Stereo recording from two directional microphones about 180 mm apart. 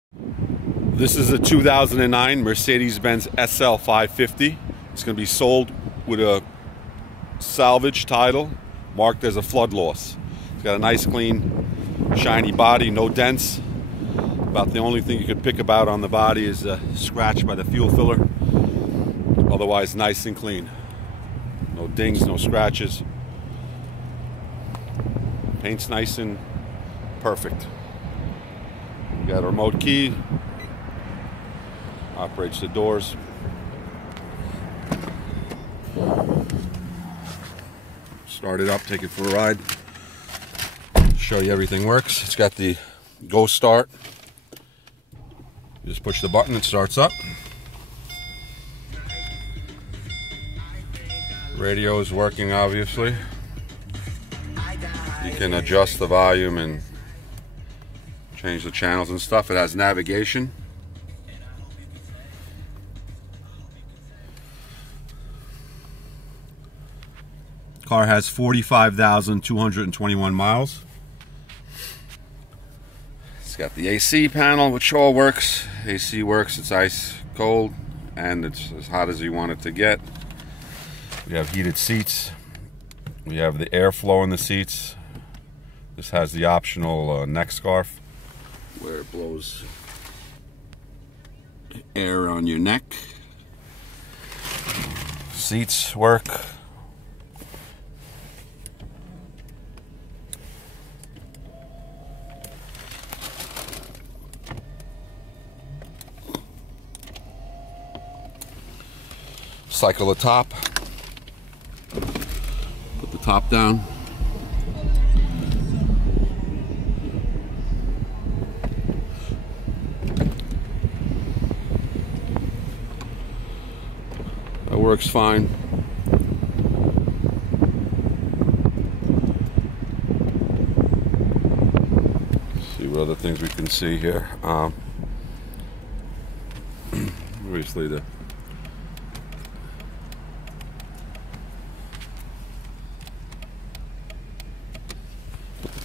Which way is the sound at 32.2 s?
10° left (ahead or behind).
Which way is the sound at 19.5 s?
5° left (ahead or behind).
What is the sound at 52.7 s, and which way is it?
Speech, 10° left (ahead or behind).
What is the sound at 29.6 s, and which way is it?
Speech, 5° left (ahead or behind).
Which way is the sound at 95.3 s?
Centre (ahead or behind).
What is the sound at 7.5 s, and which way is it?
Speech, 5° left (ahead or behind).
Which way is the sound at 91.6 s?
40° left (ahead or behind).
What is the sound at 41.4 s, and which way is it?
Speech, 35° left (ahead or behind).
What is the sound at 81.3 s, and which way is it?
Speech, 5° left (ahead or behind).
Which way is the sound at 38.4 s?
15° left (ahead or behind).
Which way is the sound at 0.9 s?
10° left (ahead or behind).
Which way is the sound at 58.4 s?
5° left (ahead or behind).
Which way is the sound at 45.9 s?
20° left (ahead or behind).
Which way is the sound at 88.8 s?
35° left (ahead or behind).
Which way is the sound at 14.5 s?
5° left (ahead or behind).